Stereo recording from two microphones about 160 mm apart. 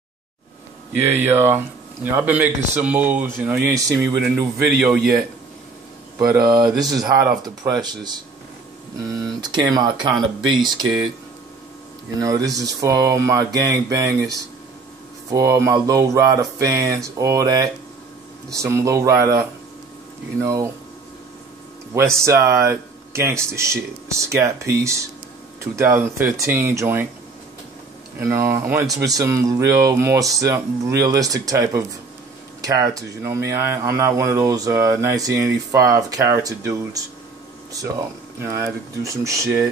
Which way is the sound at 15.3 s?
20° right (ahead or behind).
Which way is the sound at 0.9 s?
15° right (ahead or behind).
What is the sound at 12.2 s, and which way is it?
Speech, 20° right (ahead or behind).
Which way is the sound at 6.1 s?
20° right (ahead or behind).